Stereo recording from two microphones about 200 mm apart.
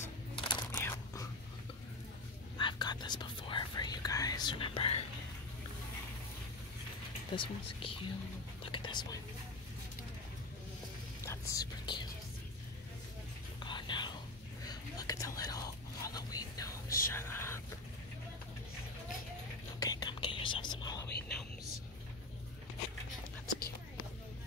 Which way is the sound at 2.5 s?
20° left (ahead or behind).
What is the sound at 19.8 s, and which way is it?
Whispering, 20° left (ahead or behind).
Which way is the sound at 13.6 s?
20° left (ahead or behind).